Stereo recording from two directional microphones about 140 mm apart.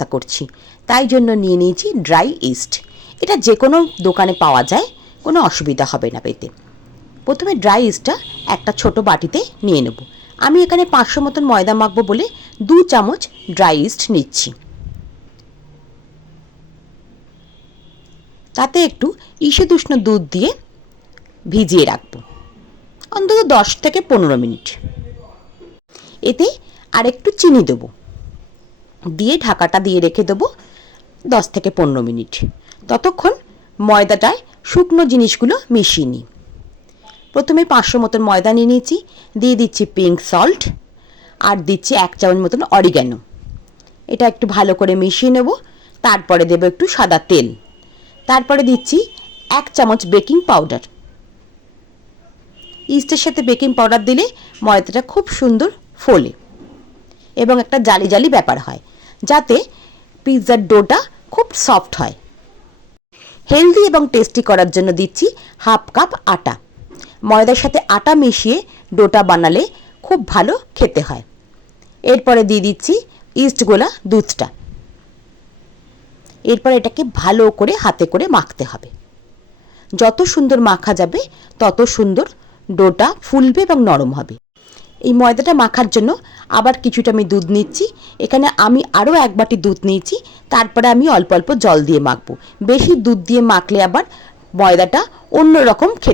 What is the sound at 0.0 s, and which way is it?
A woman's voice, 20° left (ahead or behind).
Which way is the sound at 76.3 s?
30° left (ahead or behind).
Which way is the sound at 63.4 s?
25° left (ahead or behind).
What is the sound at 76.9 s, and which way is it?
A woman's voice, 25° left (ahead or behind).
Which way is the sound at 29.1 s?
25° left (ahead or behind).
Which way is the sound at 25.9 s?
25° left (ahead or behind).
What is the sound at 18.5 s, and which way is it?
A woman's voice, 25° left (ahead or behind).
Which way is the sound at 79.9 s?
20° left (ahead or behind).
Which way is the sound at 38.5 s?
30° left (ahead or behind).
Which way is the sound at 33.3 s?
10° left (ahead or behind).